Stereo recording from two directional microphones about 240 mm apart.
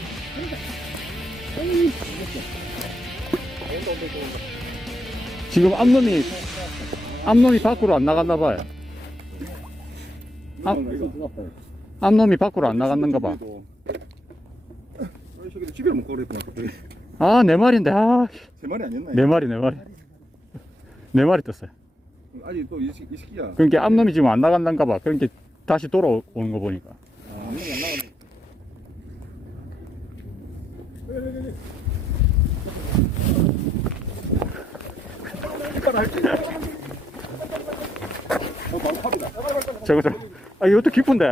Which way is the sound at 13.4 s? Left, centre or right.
Right.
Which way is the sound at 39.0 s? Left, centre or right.
Left.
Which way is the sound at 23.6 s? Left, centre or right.
Centre.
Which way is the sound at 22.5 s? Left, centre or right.
Right.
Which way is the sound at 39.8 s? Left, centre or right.
Centre.